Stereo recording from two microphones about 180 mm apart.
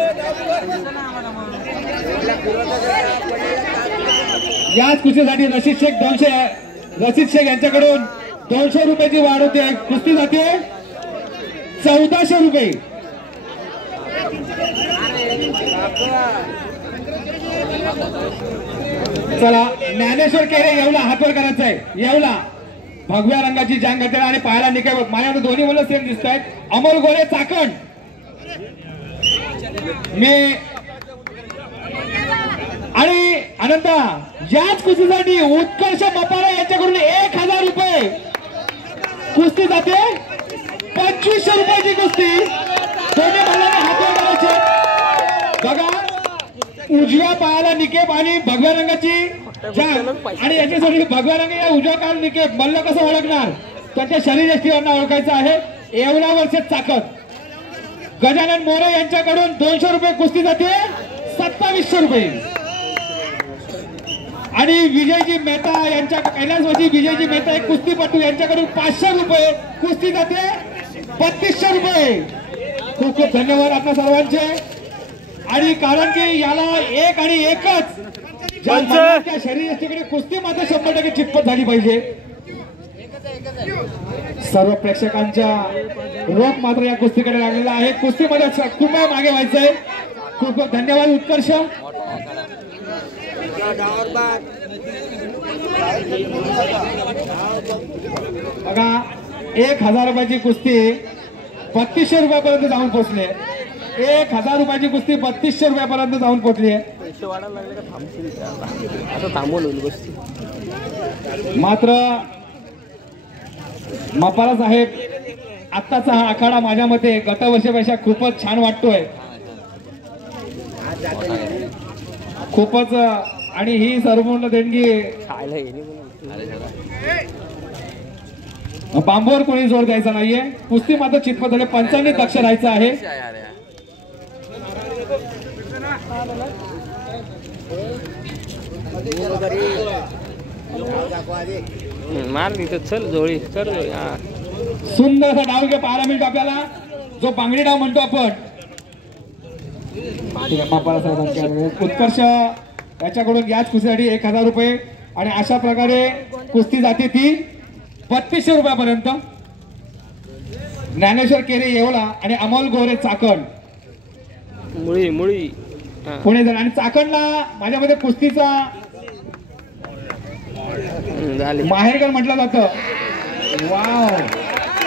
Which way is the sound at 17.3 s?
45° left (ahead or behind).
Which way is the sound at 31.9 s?
55° left (ahead or behind).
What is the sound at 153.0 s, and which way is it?
Speech, 45° left (ahead or behind).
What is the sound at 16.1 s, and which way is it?
Speech, 60° right (ahead or behind).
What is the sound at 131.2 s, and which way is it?
Speech, 40° left (ahead or behind).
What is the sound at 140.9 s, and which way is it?
Speech, 50° right (ahead or behind).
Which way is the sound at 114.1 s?
40° left (ahead or behind).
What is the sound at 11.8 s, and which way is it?
A man's voice, 45° left (ahead or behind).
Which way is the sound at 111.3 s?
50° left (ahead or behind).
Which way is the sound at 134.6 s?
45° left (ahead or behind).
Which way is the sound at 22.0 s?
45° left (ahead or behind).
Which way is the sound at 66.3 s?
45° left (ahead or behind).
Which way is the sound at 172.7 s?
55° right (ahead or behind).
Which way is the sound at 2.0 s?
50° left (ahead or behind).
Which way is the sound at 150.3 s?
30° left (ahead or behind).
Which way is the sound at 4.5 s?
45° left (ahead or behind).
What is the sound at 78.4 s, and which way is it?
Run, 45° left (ahead or behind).